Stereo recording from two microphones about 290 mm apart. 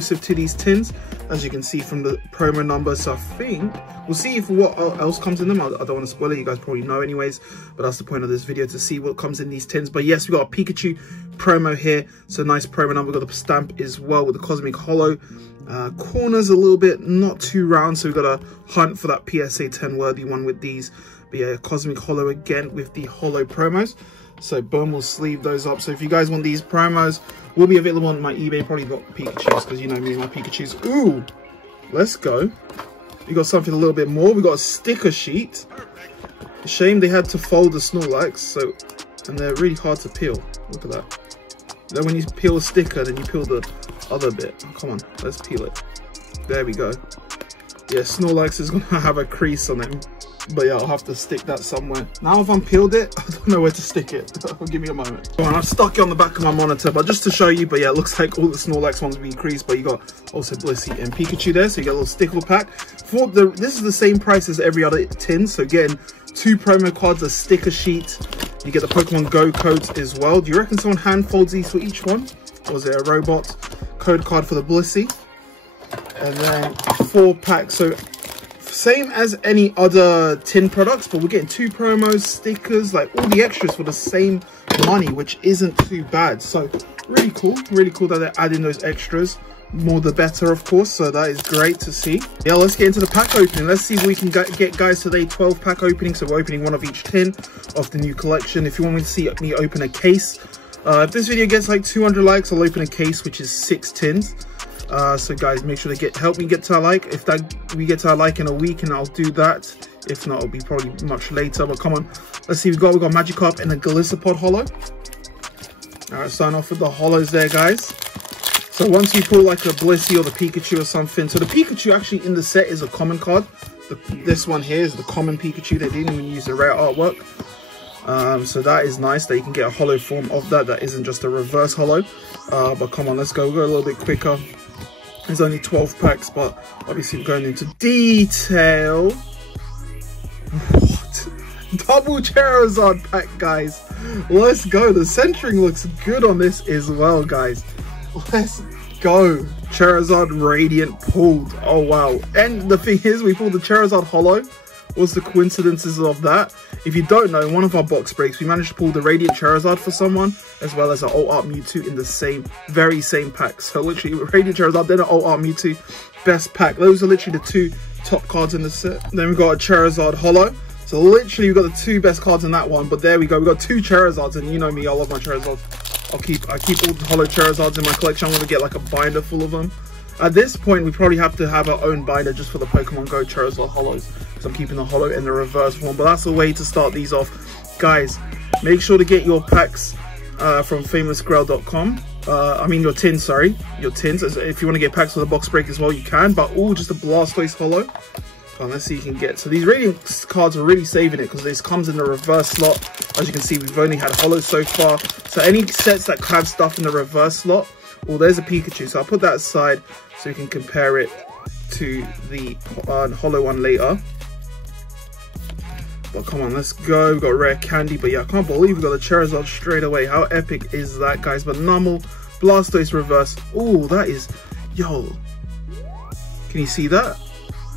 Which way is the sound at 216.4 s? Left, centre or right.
Centre.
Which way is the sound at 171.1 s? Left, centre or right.
Centre.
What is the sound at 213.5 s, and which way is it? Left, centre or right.
Speech, centre.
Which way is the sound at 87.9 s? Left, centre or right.
Centre.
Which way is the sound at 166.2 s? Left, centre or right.
Centre.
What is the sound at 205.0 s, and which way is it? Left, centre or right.
Speech, centre.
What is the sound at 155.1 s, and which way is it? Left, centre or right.
Speech, centre.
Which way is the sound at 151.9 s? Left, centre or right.
Centre.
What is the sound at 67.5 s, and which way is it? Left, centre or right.
Speech, centre.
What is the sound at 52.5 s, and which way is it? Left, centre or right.
Speech, centre.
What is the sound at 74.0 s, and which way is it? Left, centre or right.
Speech, left.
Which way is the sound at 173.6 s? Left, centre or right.
Centre.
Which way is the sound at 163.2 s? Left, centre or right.
Left.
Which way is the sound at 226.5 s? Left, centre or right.
Centre.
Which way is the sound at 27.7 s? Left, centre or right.
Centre.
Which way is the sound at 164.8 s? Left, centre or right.
Left.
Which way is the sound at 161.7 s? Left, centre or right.
Centre.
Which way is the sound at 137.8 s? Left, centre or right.
Centre.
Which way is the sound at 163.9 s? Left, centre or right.
Centre.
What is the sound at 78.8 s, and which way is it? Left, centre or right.
Speech, centre.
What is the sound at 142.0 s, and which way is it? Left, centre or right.
Speech, centre.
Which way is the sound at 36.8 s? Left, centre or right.
Centre.